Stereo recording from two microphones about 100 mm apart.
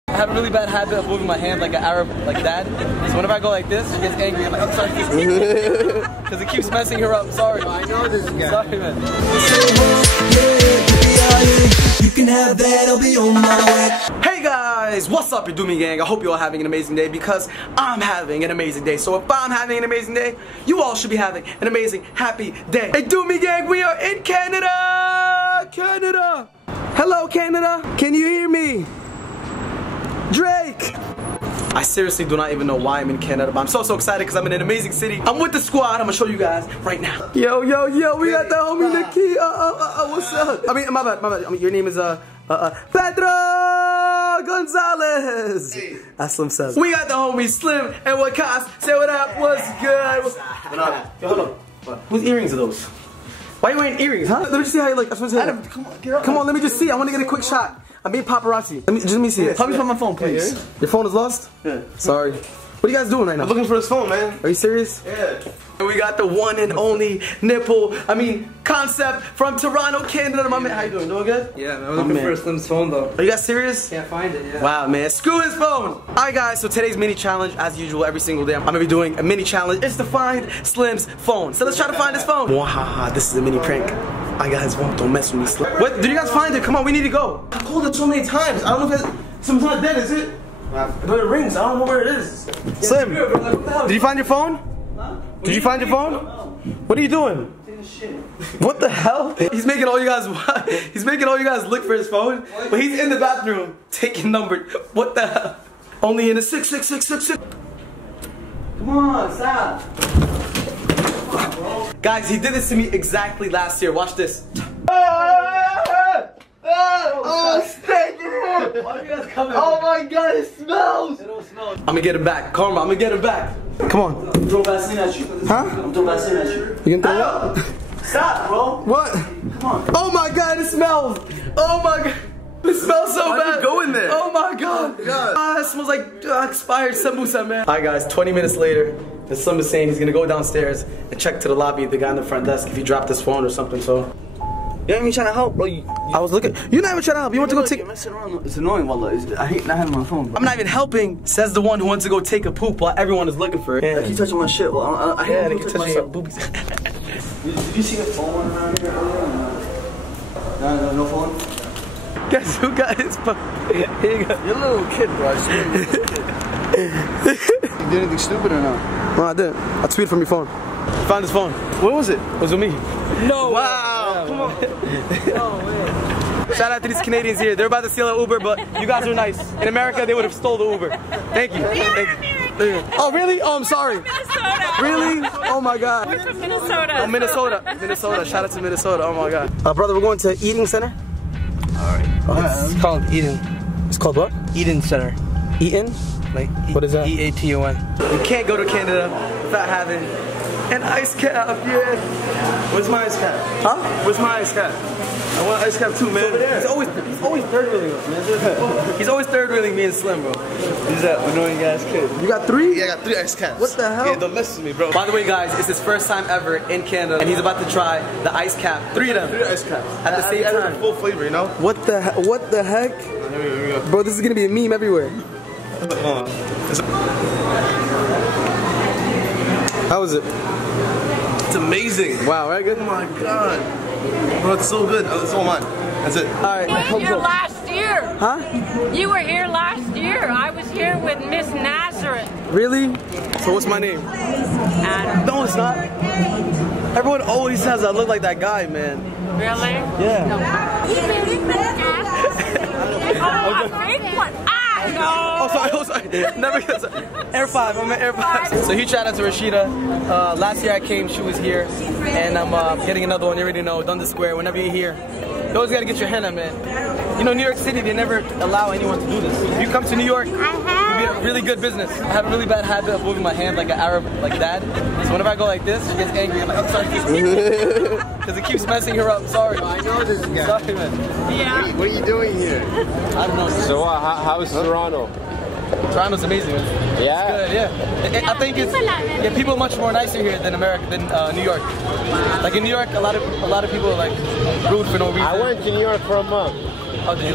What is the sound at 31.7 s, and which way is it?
Speech, centre (ahead or behind).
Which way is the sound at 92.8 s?
Centre (ahead or behind).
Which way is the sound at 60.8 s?
30° left (ahead or behind).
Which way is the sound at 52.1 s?
15° right (ahead or behind).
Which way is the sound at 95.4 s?
20° left (ahead or behind).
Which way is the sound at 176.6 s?
10° right (ahead or behind).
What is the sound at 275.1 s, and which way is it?
Speech, 15° right (ahead or behind).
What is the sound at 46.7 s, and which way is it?
Speech, 10° right (ahead or behind).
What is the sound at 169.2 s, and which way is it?
Speech, 25° left (ahead or behind).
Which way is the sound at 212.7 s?
5° right (ahead or behind).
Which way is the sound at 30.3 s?
35° left (ahead or behind).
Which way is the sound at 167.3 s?
Centre (ahead or behind).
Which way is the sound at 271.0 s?
15° right (ahead or behind).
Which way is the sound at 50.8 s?
5° left (ahead or behind).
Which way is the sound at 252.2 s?
15° right (ahead or behind).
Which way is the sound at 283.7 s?
50° left (ahead or behind).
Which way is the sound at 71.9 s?
Centre (ahead or behind).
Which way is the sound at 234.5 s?
5° left (ahead or behind).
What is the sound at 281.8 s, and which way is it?
Speech, 40° left (ahead or behind).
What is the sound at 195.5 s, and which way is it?
Speech, 60° left (ahead or behind).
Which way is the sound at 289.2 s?
10° right (ahead or behind).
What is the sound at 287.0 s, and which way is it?
Speech, 50° left (ahead or behind).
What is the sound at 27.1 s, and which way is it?
Speech, 25° left (ahead or behind).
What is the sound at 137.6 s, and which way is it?
A man's voice, 10° right (ahead or behind).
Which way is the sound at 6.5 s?
15° right (ahead or behind).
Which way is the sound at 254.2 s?
10° left (ahead or behind).